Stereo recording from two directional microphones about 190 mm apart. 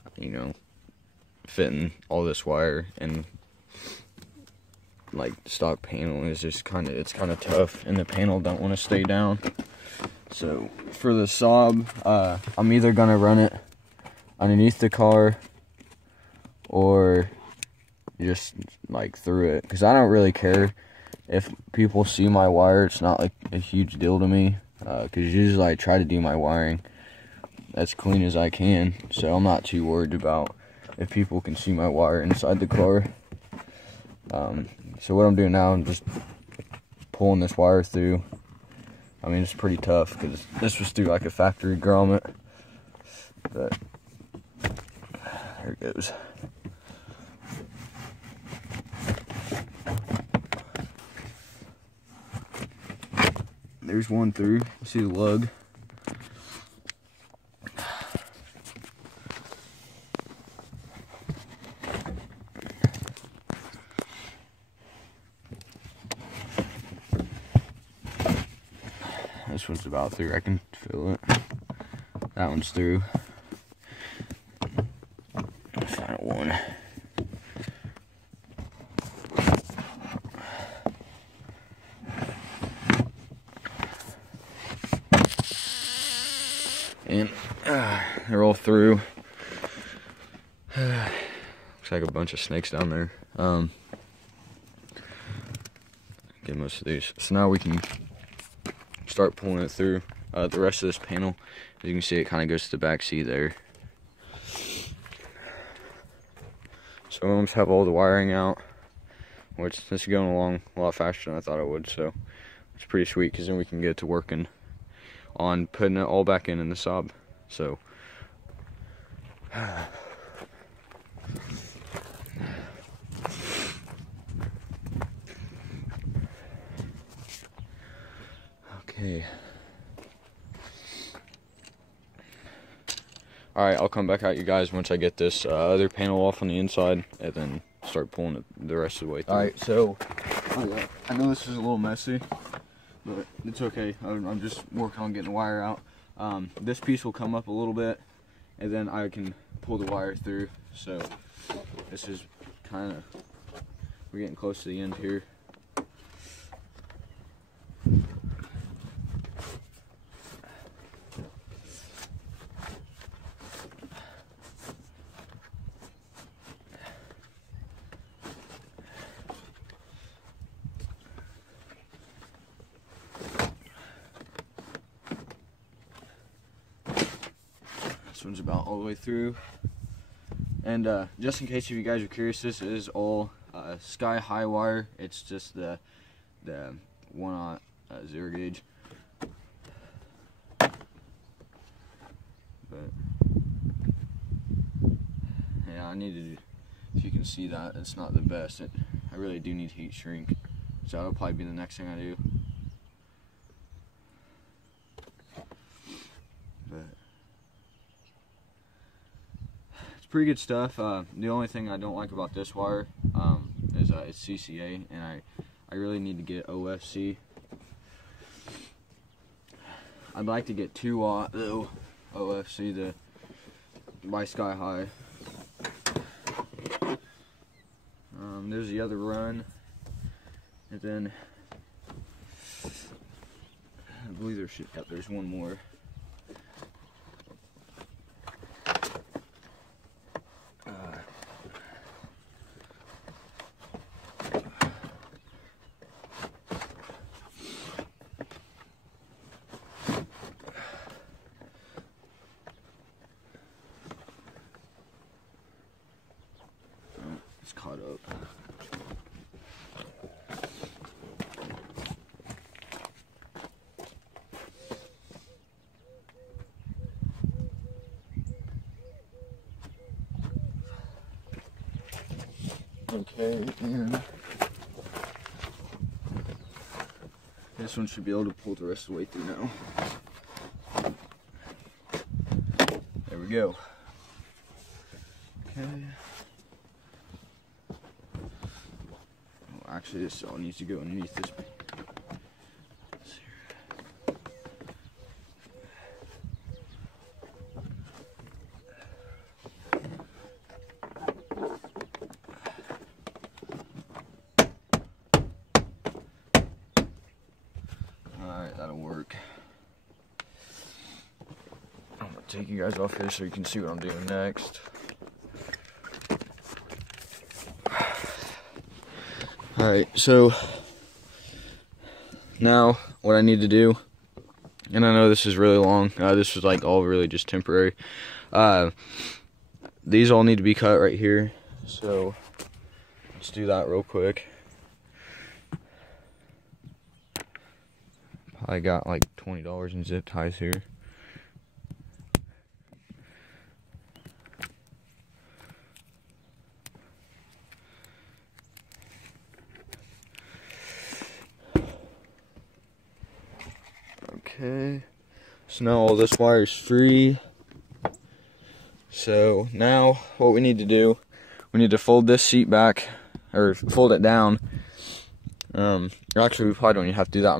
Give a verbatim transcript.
you know, fitting all this wire and like stock panel is just kind of, it's kind of tough, and the panel don't want to stay down. So for the Saab, uh, I'm either gonna run it underneath the car or just like through it, because I don't really care if people see my wire. It's not like a huge deal to me, uh, because usually I try to do my wiring as clean as I can, so I'm not too worried about if people can see my wire inside the car. Um, so what I'm doing now, I'm just pulling this wire through. I mean, it's pretty tough because this was through like a factory grommet, but there it goes. There's one through. You see the lug. This one's about through. I can feel it. That one's through. Final one. And uh, they're all through. Uh, looks like a bunch of snakes down there. Um, get most of these. So now we can start pulling it through. Uh, the rest of this panel, as you can see, it kind of goes to the back seat there. So I almost have all the wiring out, which this is going along a lot faster than I thought it would. So it's pretty sweet, because then we can get to working on putting it all back in in the Saab. So okay. Alright, I'll come back at you guys once I get this uh, other panel off on the inside, and then start pulling it the rest of the way through. Alright, so I know this is a little messy, but it's okay. I'm just working on getting the wire out. Um, this piece will come up a little bit, and then I can pull the wire through. So this is kind of, we're getting close to the end here. This one's about all the way through. And uh, just in case if you guys are curious, this is all uh, Sky High wire. It's just the the one on uh, zero gauge. But yeah, I need to. If you can see that, it's not the best. It, I really do need heat shrink, so that'll probably be the next thing I do. But it's pretty good stuff. Uh, the only thing I don't like about this wire um, is uh, it's C C A, and I, I really need to get O F C. I'd like to get two watt though, O F C the by Sky High. Um, there's the other run, and then I believe there should, yep, there's one more. Uh, it's caught up. Okay, and this one should be able to pull the rest of the way through now. There we go. Okay. Oh, actually, this all needs to go underneath this. That'll work. I'm gonna take you guys off here so you can see what I'm doing next. Alright, so now what I need to do, and I know this is really long, uh, this was like all really just temporary. Uh, these all need to be cut right here, so let's do that real quick. I got like twenty dollars in zip ties here. Okay, so now all this wire is free. So now what we need to do, we need to fold this seat back, or fold it down. Um, actually we probably don't even have to do that.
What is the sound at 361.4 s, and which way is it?
Speech, 5° left (ahead or behind).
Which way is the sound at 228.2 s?
5° right (ahead or behind).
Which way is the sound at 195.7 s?
10° right (ahead or behind).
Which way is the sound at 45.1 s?
10° left (ahead or behind).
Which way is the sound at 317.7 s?
10° left (ahead or behind).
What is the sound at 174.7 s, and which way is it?
Power windows, 10° left (ahead or behind).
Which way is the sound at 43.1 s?
15° left (ahead or behind).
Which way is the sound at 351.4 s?
35° right (ahead or behind).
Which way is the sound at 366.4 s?
10° left (ahead or behind).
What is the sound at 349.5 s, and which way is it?
Vehicle, 15° right (ahead or behind).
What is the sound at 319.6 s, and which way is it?
Speech, 30° left (ahead or behind).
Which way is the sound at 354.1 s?
10° right (ahead or behind).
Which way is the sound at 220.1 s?
Centre (ahead or behind).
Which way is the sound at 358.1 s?
35° left (ahead or behind).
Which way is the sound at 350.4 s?
10° right (ahead or behind).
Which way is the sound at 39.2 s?
15° left (ahead or behind).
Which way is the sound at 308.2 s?
Centre (ahead or behind).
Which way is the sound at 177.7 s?
Centre (ahead or behind).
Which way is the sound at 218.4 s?
Centre (ahead or behind).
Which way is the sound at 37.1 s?
15° left (ahead or behind).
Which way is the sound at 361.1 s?
15° left (ahead or behind).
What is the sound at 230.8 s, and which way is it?
Speech, 10° right (ahead or behind).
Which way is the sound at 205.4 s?
5° right (ahead or behind).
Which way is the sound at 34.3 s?
15° left (ahead or behind).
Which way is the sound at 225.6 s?
10° left (ahead or behind).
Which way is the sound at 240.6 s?
10° left (ahead or behind).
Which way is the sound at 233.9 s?
Centre (ahead or behind).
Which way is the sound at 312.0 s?
5° right (ahead or behind).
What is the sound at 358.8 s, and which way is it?
Speech, 50° left (ahead or behind).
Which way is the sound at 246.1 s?
5° left (ahead or behind).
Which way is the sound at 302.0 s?
Centre (ahead or behind).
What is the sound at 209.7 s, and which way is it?
Speech, centre (ahead or behind).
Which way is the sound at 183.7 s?
Centre (ahead or behind).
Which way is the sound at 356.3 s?
30° left (ahead or behind).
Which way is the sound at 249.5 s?
10° left (ahead or behind).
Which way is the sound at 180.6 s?
Centre (ahead or behind).